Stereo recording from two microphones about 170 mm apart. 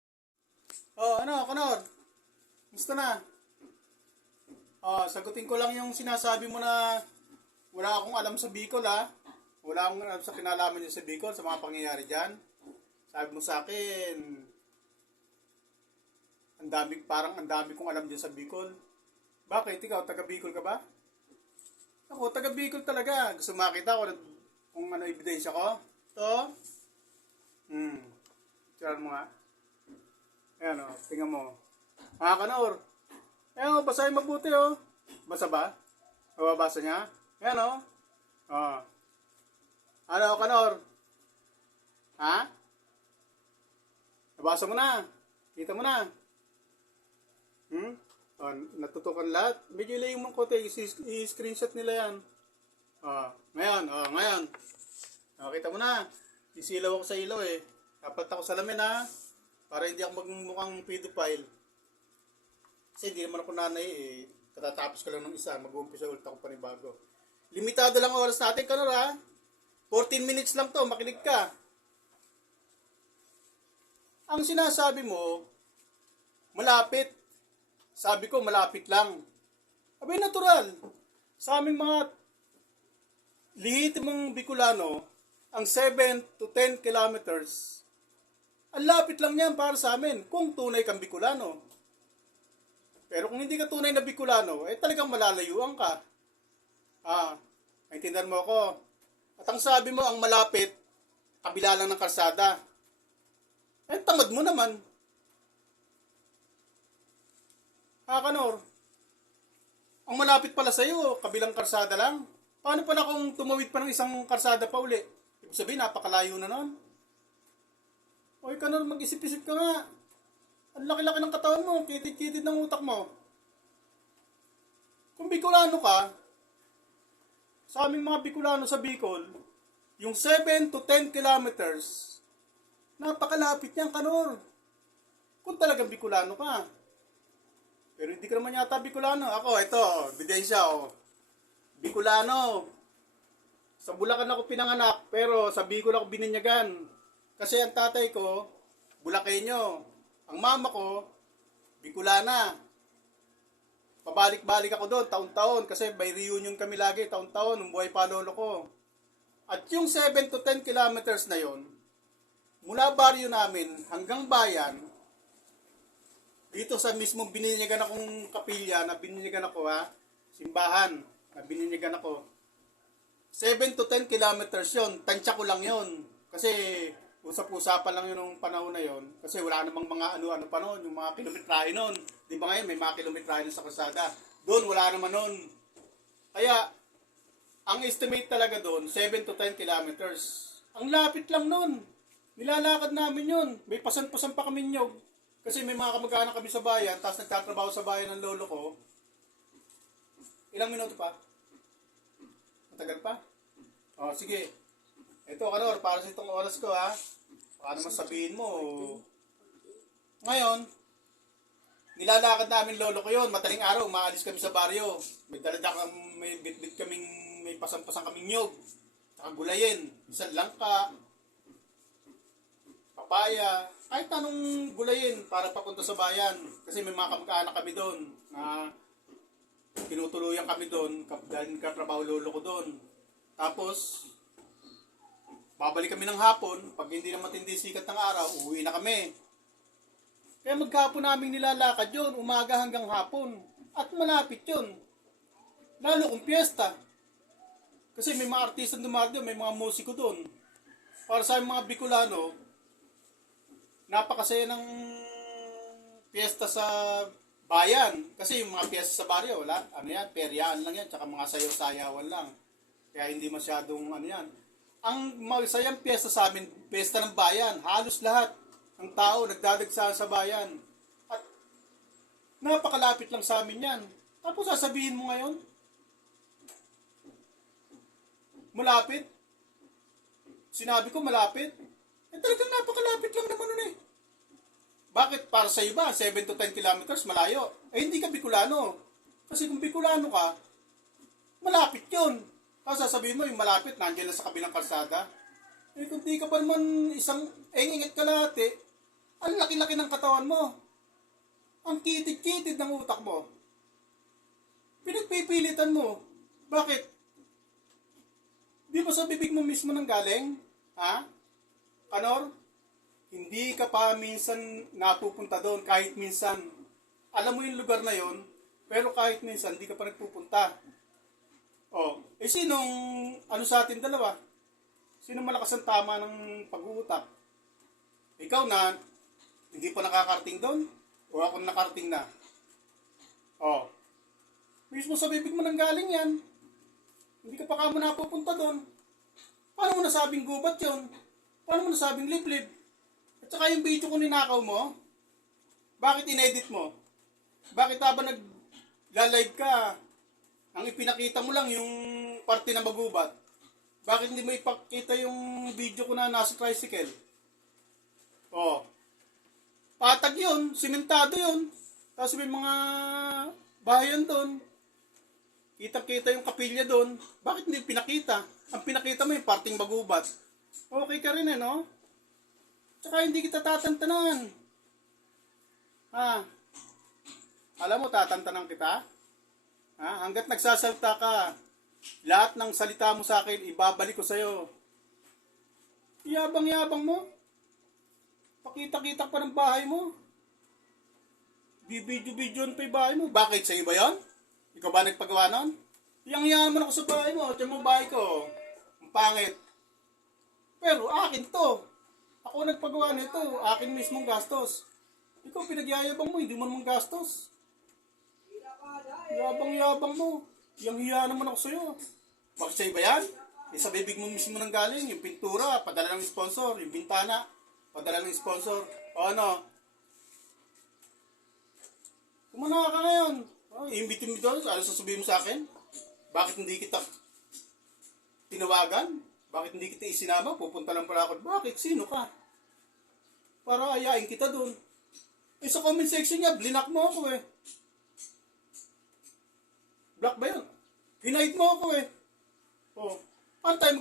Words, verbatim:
Oh, ano, Konor? Gusto na? Oh, sagutin ko lang yung sinasabi mo na wala akong alam sa Bicol, ha? Wala akong alam sa kinalaman niyo sa Bicol, sa mga pangyayari dyan. Sabi mo sa akin, ang dami, parang ang dami kong alam dyan sa Bicol. Bakit? Ikaw, taga Bicol ka ba? Ako, taga Bicol talaga. Gusto makita ko kung ano ebidensya ko. Ito. Hmm. Tirahan mo nga. Ayan o, tingnan mo. Mga Konor. Ayan o, basahin mabuti o. Basa ba? Mababasa niya? Ayan o. O. Ano, Konor? Ha? Nabasa mo na. Kita mo na. Hmm? O, natutukan lahat. Medyo ilayin mong kote. I-screenshot nila yan. O, ngayon. O, ngayon. O, kita mo na. Isilaw ako sa ilaw eh. Dapat ako salamin ha. Para hindi ako magmukhang pedophile. Kasi hindi naman ako nanay eh. Katatapos ko lang ng isa. Mag-uumpisa ulit ako panibago. Limitado lang oras natin, Konor ha. fourteen minutes lang to. Makinig ka. Ang sinasabi mo, malapit. Sabi ko, malapit lang. Abay, natural. Sa aming mga lehitimong Bicolano, ang seven to ten kilometers, ang lapit lang yan para sa amin kung tunay kang Bicolano. Pero kung hindi ka tunay na Bicolano, eh talagang malalayuan ka. Ah, naintindihan mo ako. At ang sabi mo, ang malapit, kabila lang ng kalsada. Eh, tamad mo naman. Ah, Konor, ang malapit pala sa'yo, kabilang kalsada lang. Paano pala kung tumawid pa ng isang kalsada pa uli? Ibig sabihin, napakalayo na nun. Oy, Konor, mag-isip-isip ka nga. Ang laki-laki ng katawan mo, kitid-kitid ng utak mo. Kung Bicolano ka, sa aming mga Bicolano sa Bicol, yung seven to ten kilometers, napakalapit yan, Konor. Kung talagang Bicolano ka. Pero hindi ka naman yata Bicolano. Ako, ito, ebidensya, oh. Bicolano. Sa Bulacan ako pinanganak, pero sa Bicol ako bininyagan. Kasi ang tatay ko, Bulakenyo. Ang mama ko, Bicolana. Pabalik-balik ako doon, taon-taon. Kasi by reunion kami lagi, taon-taon, nung buhay pa lolo ko. At yung seven to ten kilometers na yon, mula baryo namin hanggang bayan, dito sa mismong bininyagan akong kapilya, na bininyagan ako ha, simbahan, na bininyagan ako, seven to ten kilometers yon, tansya ko lang yon. Kasi usap-usapan lang yun nung panahon na yon. Kasi wala namang mga ano-ano pa noon, yung mga kilometrahe noon. Di ba ngayon, may mga kilometrahe sa kalsada. Doon, wala naman noon. Kaya, ang estimate talaga doon, seven to ten kilometers. Ang lapit lang noon. Nilalakad namin yun. May pasan-pasan pa kami nyog. Kasi may mga kamag-anak kami sa bayan, tapos nagtatrabaho sa bayan ng lolo ko. Ilang minuto pa? Matagal pa? O, sige. Ito, Konor, para sa itong oras ko, ha? Baka naman sabihin mo. Ngayon, nilalakad namin lolo ko yun. Madaling araw, maalis kami sa baryo. May daladak, may bit-bit kaming, may pasang-pasang kaming nyog. Saka gulayin. Isang langka. Papaya. Kahit anong gulayin para papunta sa bayan. Kasi may mga kamag-anak kami doon. Na tinutuluyan kami doon. Dahil katrabaho lolo ko doon. Tapos, babalik kami ng hapon, pag hindi na matindi sikat ng araw, uuwi na kami. Kaya magkahapon namin nilalakad yun, umaga hanggang hapon. At malapit yun. Lalo kung piyesta. Kasi may mga artista dumarating, may mga musiko doon. Para sa mga Bicolano, napakasaya ng piyesta sa bayan. Kasi yung mga piyesta sa baryo, wala. Ano yan, peryaan lang yan, tsaka mga sayaw-sayawan lang. Kaya hindi masyadong ano yan. Ang masayang piyesta sa amin, piyesta ng bayan. Halos lahat ng tao nagdadagsa sa bayan. At napakalapit lang sa amin yan. Tapos sasabihin mo ngayon, malapit? Sinabi ko malapit? Eh talagang napakalapit lang naman nun eh. Bakit para sa iba, seven to ten kilometers malayo? Eh hindi ka Bicolano. Kasi kung Bicolano ka, malapit yun. Tapos sasabihin mo yung malapit, nandiyan lang sa kabilang kalsada. Eh kung di ka pa naman isang engingit kalahati, ang laki-laki ng katawan mo. Ang kitid-kitid ng utak mo. Pinagpipilitan mo. Bakit? Di ba sa bibig mo mismo nang galing? Ha? Kanor? Hindi ka pa minsan napupunta doon kahit minsan. Alam mo yung lugar na yon, pero kahit minsan hindi ka pa nagpupunta. Oh, eh sinong ano sa atin dalawa? Sinong malakas ang tama ng pag-uutak? Ikaw na hindi pa nakakarating doon? O ako nakarating na? Oh, mismo sa bibig mo nang galing yan. Hindi ka pa kamo napupunta doon. Paano mo nasabing gubat yun? Paano mo nasabing liblib? At saka yung video ko ninakaw mo, bakit inedit mo? Bakit habang nag-live ka, ang ipinakita mo lang yung parte na magubat? Bakit hindi mo ipakita yung video ko na nasa tricycle? Oh, patag yun, simentado yun. Tapos may mga bahayan doon. Kita-kita yung kapilya doon. Bakit hindi pinakita? Ang pinakita mo yung parting magubat. Okay ka rin eh, no? Tsaka hindi kita tatantanan. Ha? Alam mo, tatantanan kita? Ha? Hanggat nagsasalta ka, lahat ng salita mo sa akin, ibabalik ko sa'yo. Yabang-yabang mo. Pakita-kita pa ng bahay mo. Bibidyo-bidyon pa yung bahay mo. Bakit? Sa'yo ba yan? Ikaw ba nagpagawa nun? Yang-yang mo na ako sa bahay mo. Tiyan mo bahay ko. Ang pangit. Pero akin to. Ako nagpagawa nito. Akin mismong gastos. Ikaw pinagyayabang mo. Hindi mo naman gastos. Yabang-yabang mo. Yang-hiya naman ako sa'yo. Bakit sa'yo ba yan? Eh, sa bibig mo mismo nang galing. Yung pintura, padala ng sponsor. Yung bintana, padala ng sponsor. O ano? Kumana ka ngayon. Oh, imbit-imbit doon, ano sasabihin mo sa akin? Bakit hindi kita tinawagan? Bakit hindi kita isinama? Pupunta lang pala ako. Bakit? Sino ka? Para ayain kita doon. Eh sa comment section niya, blinak mo ako eh. Black ba yun? Hinahid mo ako eh. Oh, paano tayo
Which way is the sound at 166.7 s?
20° right (ahead or behind).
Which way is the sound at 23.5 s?
20° right (ahead or behind).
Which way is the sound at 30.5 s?
20° right (ahead or behind).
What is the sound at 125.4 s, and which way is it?
Speech, 25° right (ahead or behind).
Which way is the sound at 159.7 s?
20° right (ahead or behind).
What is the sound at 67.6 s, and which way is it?
A man's voice, 15° right (ahead or behind).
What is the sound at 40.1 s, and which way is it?
Speech, 20° right (ahead or behind).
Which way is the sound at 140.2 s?
20° right (ahead or behind).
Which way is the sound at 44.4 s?
30° right (ahead or behind).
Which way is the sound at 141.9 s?
25° right (ahead or behind).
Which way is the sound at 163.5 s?
20° right (ahead or behind).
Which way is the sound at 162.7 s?
20° right (ahead or behind).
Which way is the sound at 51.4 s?
35° right (ahead or behind).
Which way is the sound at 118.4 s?
20° right (ahead or behind).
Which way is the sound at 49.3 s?
25° right (ahead or behind).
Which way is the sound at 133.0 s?
20° right (ahead or behind).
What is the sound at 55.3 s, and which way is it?
Speech, 15° right (ahead or behind).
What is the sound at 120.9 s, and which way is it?
Speech, 20° right (ahead or behind).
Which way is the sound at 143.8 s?
25° right (ahead or behind).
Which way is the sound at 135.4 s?
25° right (ahead or behind).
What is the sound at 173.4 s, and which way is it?
A man's voice, 25° right (ahead or behind).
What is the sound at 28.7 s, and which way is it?
Speech, 15° right (ahead or behind).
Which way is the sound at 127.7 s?
20° right (ahead or behind).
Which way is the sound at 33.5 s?
20° right (ahead or behind).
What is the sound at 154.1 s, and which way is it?
Speech, 20° right (ahead or behind).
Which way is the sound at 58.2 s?
15° right (ahead or behind).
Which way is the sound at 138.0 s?
25° right (ahead or behind).